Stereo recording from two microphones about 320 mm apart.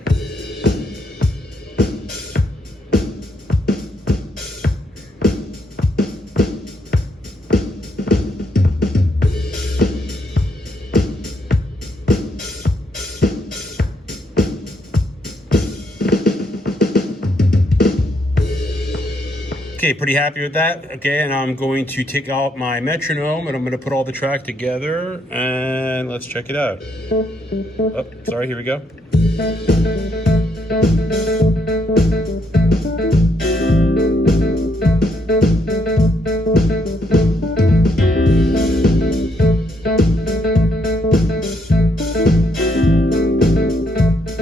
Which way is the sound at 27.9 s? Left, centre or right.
Centre.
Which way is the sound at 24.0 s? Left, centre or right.
Centre.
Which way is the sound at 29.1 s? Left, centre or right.
Left.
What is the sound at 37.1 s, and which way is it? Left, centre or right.
Music, left.